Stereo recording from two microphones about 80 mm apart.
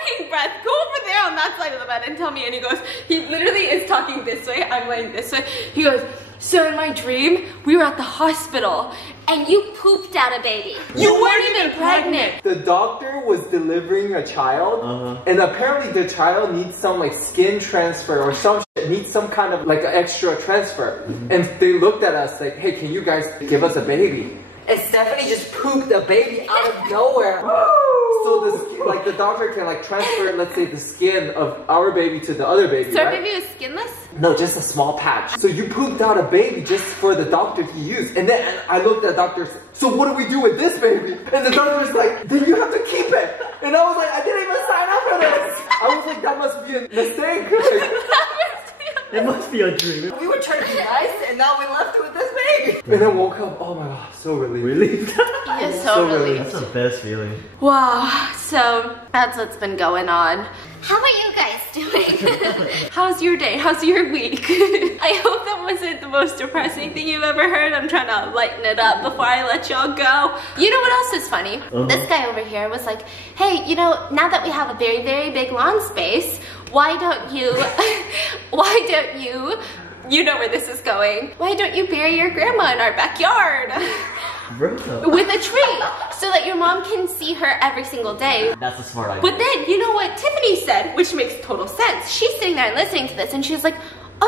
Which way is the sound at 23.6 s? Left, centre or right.
Left.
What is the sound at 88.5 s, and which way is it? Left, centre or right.
A woman's voice, left.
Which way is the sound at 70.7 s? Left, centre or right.
Centre.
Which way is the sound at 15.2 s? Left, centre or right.
Left.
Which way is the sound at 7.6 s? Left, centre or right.
Centre.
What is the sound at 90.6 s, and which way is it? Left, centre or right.
A woman's voice, centre.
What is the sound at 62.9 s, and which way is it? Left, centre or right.
A woman's voice, centre.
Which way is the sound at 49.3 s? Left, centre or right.
Left.